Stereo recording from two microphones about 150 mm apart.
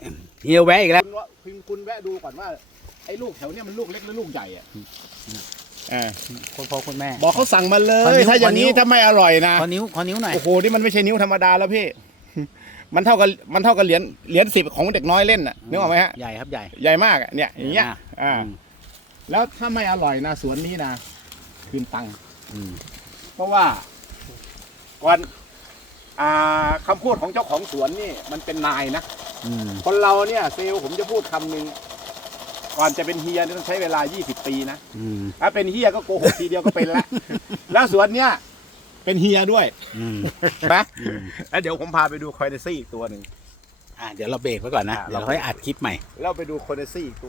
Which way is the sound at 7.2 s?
60° right (ahead or behind).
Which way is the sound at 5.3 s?
45° right (ahead or behind).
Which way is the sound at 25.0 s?
15° right (ahead or behind).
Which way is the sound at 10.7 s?
65° right (ahead or behind).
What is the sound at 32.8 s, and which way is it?
Speech, 15° right (ahead or behind).